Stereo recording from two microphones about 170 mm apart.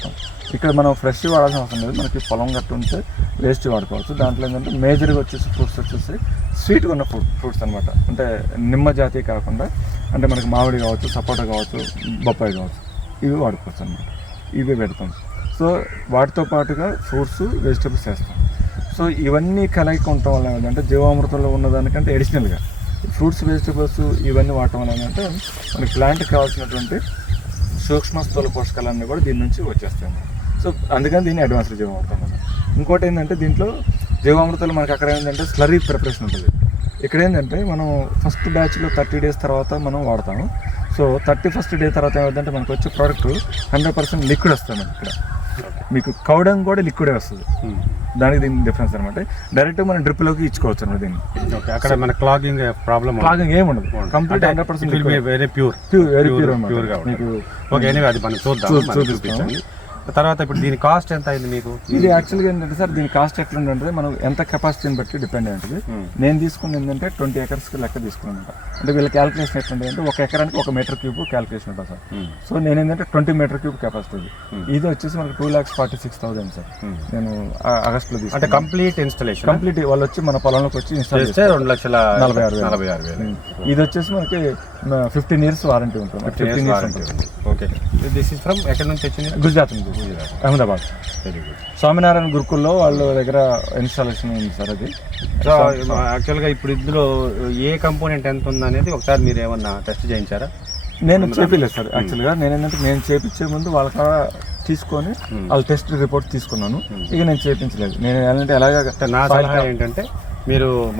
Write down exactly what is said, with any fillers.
ఇక్కడ మనం ఫ్రెష్ వాడాల్సిన అవసరం లేదు, మనకి పొలం గట్టు ఉంటే వేస్ట్ వాడుకోవచ్చు. దాంట్లో ఏంటంటే మేజర్గా వచ్చేసి ఫ్రూట్స్ వచ్చేసి స్వీట్గా ఉన్న ఫ్రూట్ ఫ్రూట్స్ అనమాట. అంటే నిమ్మ జాతి కాకుండా అంటే మనకి మామిడి కావచ్చు, సపోటా కావచ్చు, బొప్పాయి కావచ్చు, ఇవి వాడుకోవచ్చు అనమాట. ఇవి పెడతాం. సో వాటితో పాటుగా ఫ్రూట్స్, వెజిటబుల్స్ వేస్తాం. సో ఇవన్నీ కలయిక ఉండటం వల్ల ఏంటంటే జీవామృతంలో ఉన్నదానికంటే అడిషనల్గా ఫ్రూట్స్, వెజిటబుల్స్ ఇవన్నీ వాడటం వల్ల ఏంటంటే మనకి ప్లాంట్కి కావాల్సినటువంటి సూక్ష్మ స్థూల పోషకాలన్నీ కూడా దీని నుంచి వచ్చేస్తాయి. సో అందుకని దీన్ని అడ్వాన్స్డ్ జీవామృతం అన్నమాట. ఇంకోటి ఏంటంటే దీంట్లో జీవామృతాలు మనకి అక్కడ ఏంటంటే స్లరీ ప్రిపరేషన్ ఉంటుంది. ఇక్కడ ఏంటంటే మనం ఫస్ట్ బ్యాచ్లో థర్టీ డేస్ తర్వాత మనం వాడతాము. సో థర్టీ ఫస్ట్ డే తర్వాత ఏమవుతుందంటే మనకు వచ్చే ప్రోడక్ట్ హండ్రెడ్ పర్సెంట్ లిక్విడ్ వస్తుంది మనకి. ఇక్కడ మీకు కౌడంగ్ కూడా లిక్విడే వస్తుంది. దానికి దీని డిఫరెన్స్ అనమాట. డైరెక్ట్ మనం డ్రిప్లోకి ఇచ్చుకోవచ్చు అనమాట దీన్ని. అక్కడ మన క్లాగింగ్ ప్రాబ్లమ్ క్లాగింగ్ ఏమి ఉండదు. Complete hundred percent very pure pure very pure అనమాట మీకు. ఓకే, ఎనీవే అది మనం చూద్దాం చూపిస్తాం తర్వాత. ఇప్పుడు దీని కాస్ట్ ఎంత అయింది మీకు? ఇది యాక్చువల్గా ఏంటంటే సార్ దీని కాస్ట్ ఎట్లా ఉందంటే మనం ఎంత కెపాసిటీని బట్టి డిపెండ్ అయి ఉంటుంది. నేను తీసుకుని ఏంటంటే ట్వంటీ ఎకర్స్కి లెక్క తీసుకున్నాను. అంటే వీళ్ళ క్యాలిక్యులేషన్ ఎట్లుంటుంది అంటే ఒక ఎకరానికి ఒక మీటర్ క్యూబ్ క్యాలిక్యులేషన్ ఉంటుంది సార్. సో నేను ఏంటంటే ట్వంటీ మీటర్ క్యూబ్ కెపాసిటీ. ఇది వచ్చేసి మనకి two lakhs forty six thousand sir. నేను ఆగస్ట్లో తీసుకున్నాను. అంటే కంప్లీట్ ఇన్స్టాలేషన్ కంప్లీట్ వాళ్ళు వచ్చి మన పొలంలోకి వచ్చి ఇన్స్టాల్ చేస్తే రెండు లక్షల నలభై ఆరు నలభై ఆరు వేలు. ఇది వచ్చేసి మనకి ఫిఫ్టీన్ ఇయర్స్ వారంటీ ఉంటుంది. ఫిఫ్టీన్ ఇయర్స్ ఉంటుంది. ఓకే, దిస్ ఇస్ ఫ్రమ్ ఎక్కడి నుంచి వచ్చింది? గుజరాత్ నుంచి, గుజరాత్ అహ్మదాబాద్. Very good. స్వామినారాయణ గురుకుల్లో వాళ్ళ దగ్గర ఇన్స్టాలేషన్ ఉంది సార్ అది. సో యాక్చువల్గా ఇప్పుడు ఇందులో ఏ కంపోనెంట్ ఎంత ఉంది అనేది ఒకసారి మీరు ఏమన్నా టెస్ట్ చేయించారా? నేను చేపిలేదు సార్. యాక్చువల్గా నేను ఏంటంటే నేను చేపించే ముందు వాళ్ళ కాడ తీసుకొని వాళ్ళ టెస్ట్ రిపోర్ట్ తీసుకున్నాను. ఇక నేను చేయించలేదు. నేను ఏంటంటే ఎలాగ నా సలహా ఏంటంటే మీరు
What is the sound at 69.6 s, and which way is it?
Speech, centre (ahead or behind).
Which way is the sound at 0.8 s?
20° left (ahead or behind).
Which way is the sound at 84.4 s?
20° left (ahead or behind).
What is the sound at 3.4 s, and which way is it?
Speech, 15° left (ahead or behind).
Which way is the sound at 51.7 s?
5° right (ahead or behind).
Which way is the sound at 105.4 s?
20° left (ahead or behind).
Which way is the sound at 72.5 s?
15° left (ahead or behind).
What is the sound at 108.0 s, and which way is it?
Speech, 20° left (ahead or behind).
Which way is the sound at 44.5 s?
Centre (ahead or behind).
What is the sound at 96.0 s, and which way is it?
Speech, 15° right (ahead or behind).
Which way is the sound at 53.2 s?
20° left (ahead or behind).